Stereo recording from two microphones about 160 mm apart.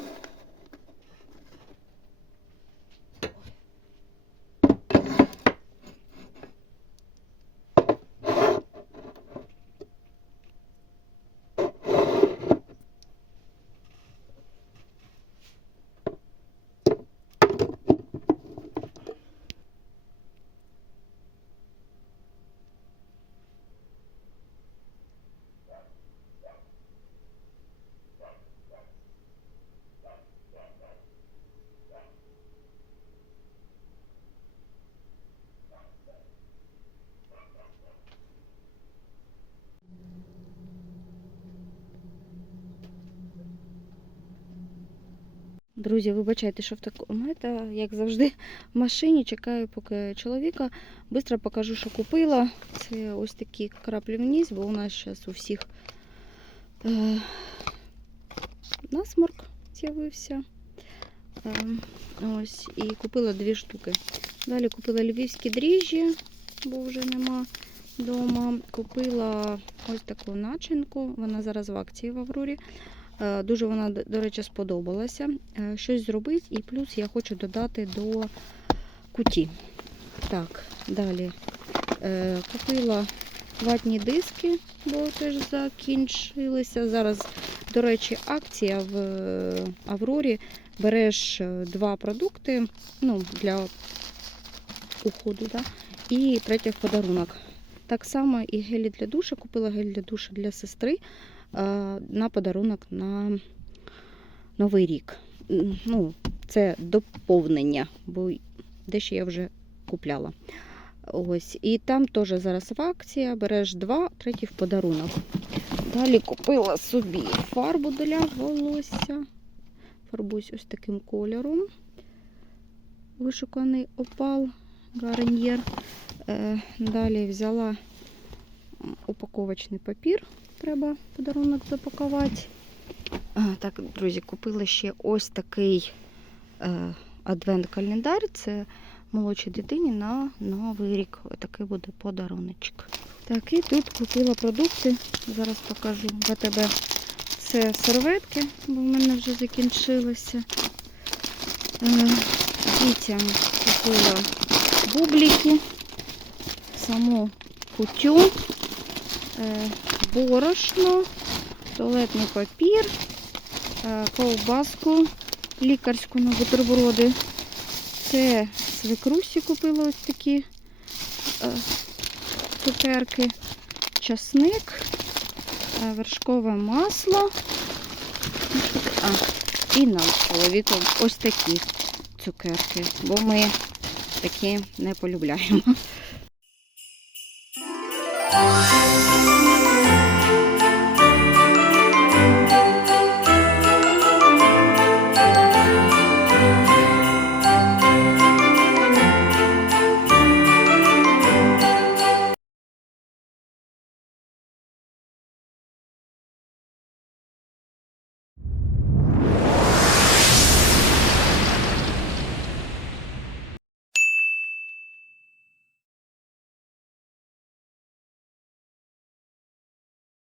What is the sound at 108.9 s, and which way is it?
Speech, centre (ahead or behind).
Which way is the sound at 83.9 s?
10° right (ahead or behind).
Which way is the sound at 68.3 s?
5° right (ahead or behind).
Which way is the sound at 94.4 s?
25° left (ahead or behind).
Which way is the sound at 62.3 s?
5° right (ahead or behind).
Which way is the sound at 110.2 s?
Centre (ahead or behind).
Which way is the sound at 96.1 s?
Centre (ahead or behind).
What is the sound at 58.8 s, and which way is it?
Speech, centre (ahead or behind).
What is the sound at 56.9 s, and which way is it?
Speech, centre (ahead or behind).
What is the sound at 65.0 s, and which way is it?
Speech, 5° right (ahead or behind).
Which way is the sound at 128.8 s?
15° left (ahead or behind).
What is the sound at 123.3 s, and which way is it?
Speech, 10° right (ahead or behind).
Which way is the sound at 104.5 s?
Centre (ahead or behind).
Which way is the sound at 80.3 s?
10° right (ahead or behind).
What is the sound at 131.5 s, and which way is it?
Speech, centre (ahead or behind).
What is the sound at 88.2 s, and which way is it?
Speech, centre (ahead or behind).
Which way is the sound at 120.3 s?
Centre (ahead or behind).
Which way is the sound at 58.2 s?
45° left (ahead or behind).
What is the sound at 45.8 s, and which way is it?
Speech, centre (ahead or behind).